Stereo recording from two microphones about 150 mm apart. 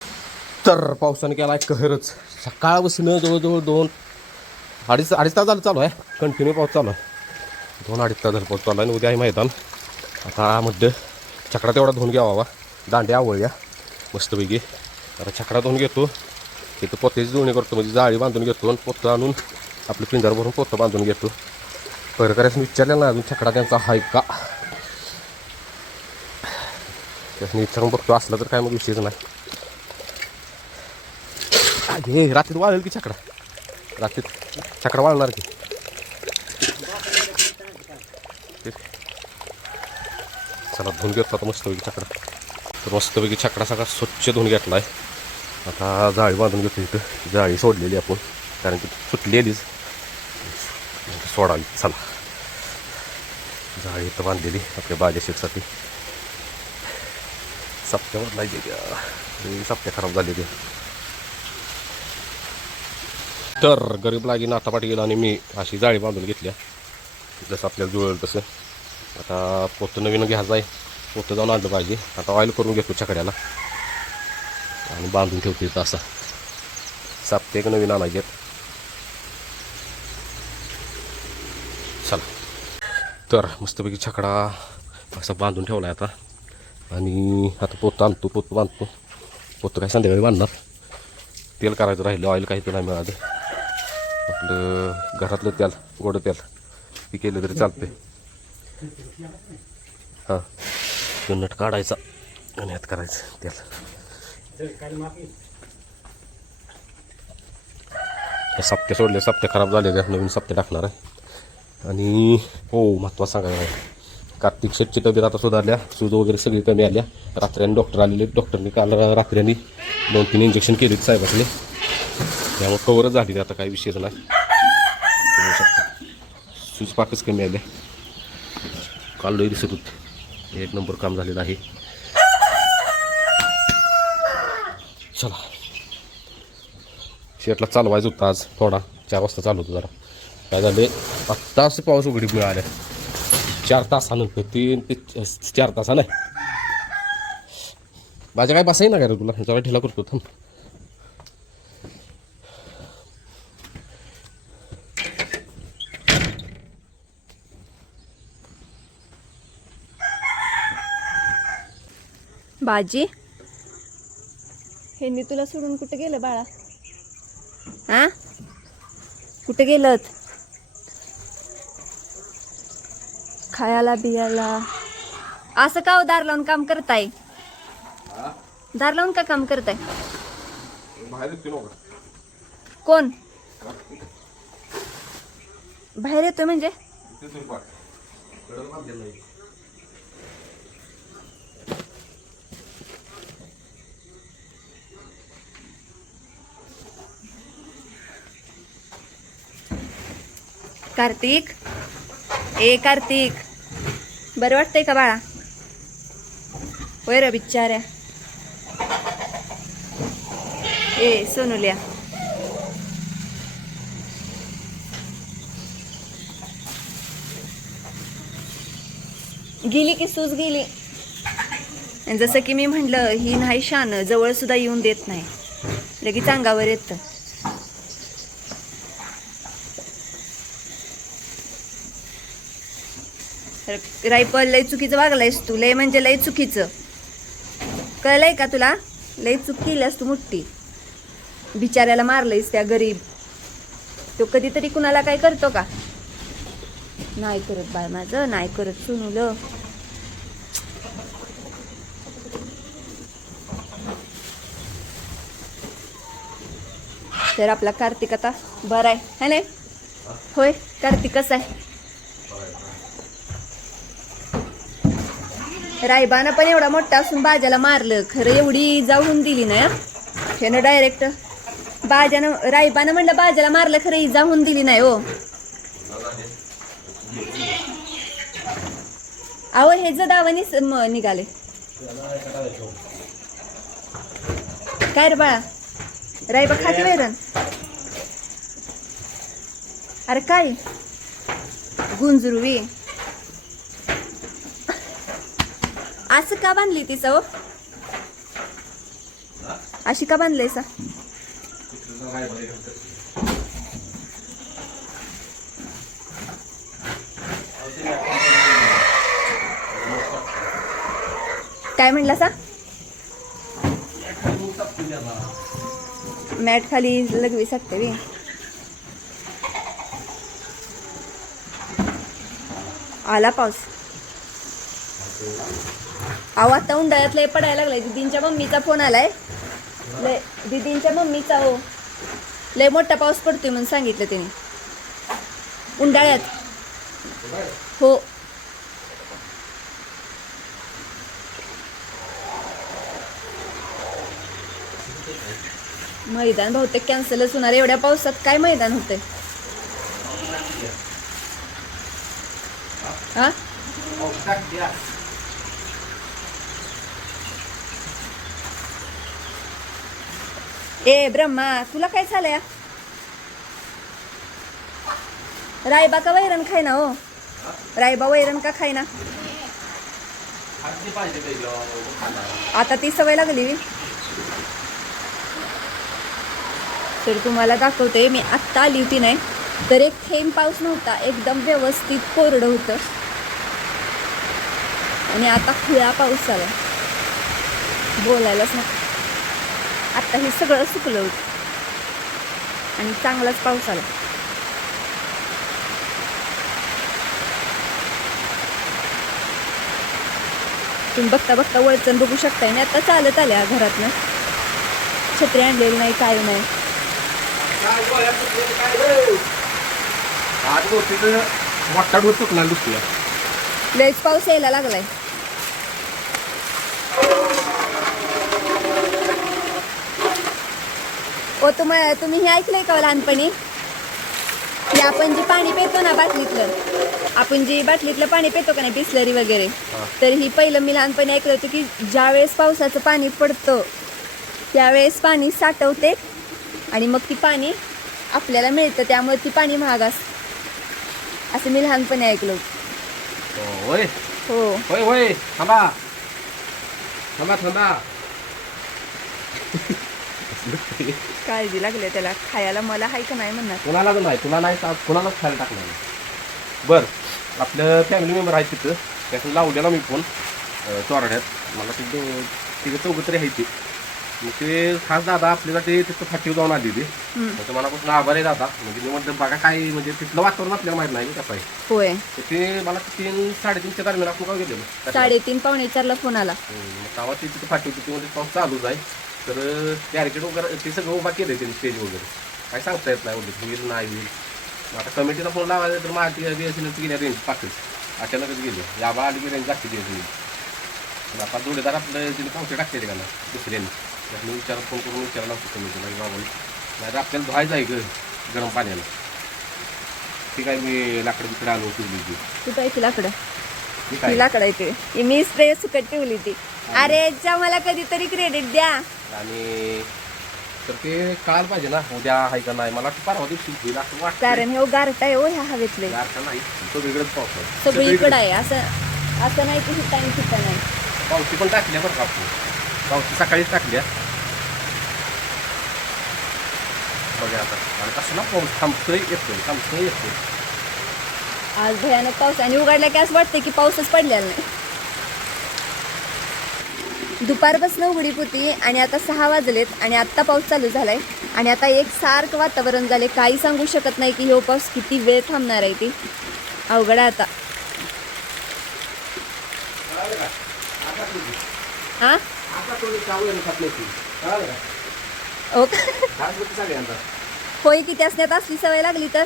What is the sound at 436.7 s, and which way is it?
Speech, 30° left (ahead or behind).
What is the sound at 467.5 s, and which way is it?
Speech, centre (ahead or behind).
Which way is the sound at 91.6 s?
Centre (ahead or behind).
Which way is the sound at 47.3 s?
15° left (ahead or behind).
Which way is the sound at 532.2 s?
60° left (ahead or behind).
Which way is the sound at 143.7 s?
40° left (ahead or behind).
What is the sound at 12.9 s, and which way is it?
Speech, 15° left (ahead or behind).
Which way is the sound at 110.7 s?
25° left (ahead or behind).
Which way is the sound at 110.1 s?
40° left (ahead or behind).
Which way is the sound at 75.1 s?
20° left (ahead or behind).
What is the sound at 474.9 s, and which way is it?
Speech, 30° left (ahead or behind).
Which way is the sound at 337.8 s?
35° left (ahead or behind).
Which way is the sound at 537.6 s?
25° left (ahead or behind).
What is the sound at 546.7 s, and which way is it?
Speech, 35° left (ahead or behind).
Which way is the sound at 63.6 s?
5° left (ahead or behind).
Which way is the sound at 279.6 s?
35° left (ahead or behind).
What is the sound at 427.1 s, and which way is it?
Speech, 50° left (ahead or behind).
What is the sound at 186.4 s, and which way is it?
Speech, 10° right (ahead or behind).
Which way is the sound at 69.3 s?
5° right (ahead or behind).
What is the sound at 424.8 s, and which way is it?
Speech, 30° left (ahead or behind).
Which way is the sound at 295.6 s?
30° left (ahead or behind).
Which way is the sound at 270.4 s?
20° left (ahead or behind).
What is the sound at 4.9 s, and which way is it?
Speech, 15° left (ahead or behind).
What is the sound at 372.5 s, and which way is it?
Speech, 15° left (ahead or behind).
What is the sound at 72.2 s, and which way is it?
Speech, 15° left (ahead or behind).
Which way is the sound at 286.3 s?
15° left (ahead or behind).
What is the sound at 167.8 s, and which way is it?
Speech, 55° right (ahead or behind).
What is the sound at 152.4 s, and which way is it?
Snort, 40° left (ahead or behind).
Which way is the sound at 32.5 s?
15° right (ahead or behind).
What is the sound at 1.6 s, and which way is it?
Speech, 15° left (ahead or behind).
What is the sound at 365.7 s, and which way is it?
A woman's voice, 25° left (ahead or behind).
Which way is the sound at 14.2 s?
Centre (ahead or behind).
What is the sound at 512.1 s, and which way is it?
Speech, 5° left (ahead or behind).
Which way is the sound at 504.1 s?
20° left (ahead or behind).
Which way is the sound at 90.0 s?
60° left (ahead or behind).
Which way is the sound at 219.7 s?
40° left (ahead or behind).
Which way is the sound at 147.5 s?
45° left (ahead or behind).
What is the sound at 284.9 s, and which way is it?
A woman's voice, 40° left (ahead or behind).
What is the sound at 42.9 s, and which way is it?
Speech, centre (ahead or behind).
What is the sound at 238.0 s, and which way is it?
Speech, 15° left (ahead or behind).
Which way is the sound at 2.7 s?
25° left (ahead or behind).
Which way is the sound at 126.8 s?
10° left (ahead or behind).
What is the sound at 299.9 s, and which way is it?
Speech, 20° left (ahead or behind).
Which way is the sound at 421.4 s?
20° left (ahead or behind).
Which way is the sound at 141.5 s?
30° left (ahead or behind).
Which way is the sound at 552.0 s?
50° left (ahead or behind).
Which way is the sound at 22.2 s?
20° left (ahead or behind).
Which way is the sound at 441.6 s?
20° left (ahead or behind).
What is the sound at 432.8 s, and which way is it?
Speech, 20° left (ahead or behind).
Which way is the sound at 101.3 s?
10° left (ahead or behind).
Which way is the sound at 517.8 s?
35° left (ahead or behind).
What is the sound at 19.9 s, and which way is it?
Speech, 15° left (ahead or behind).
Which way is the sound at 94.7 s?
25° left (ahead or behind).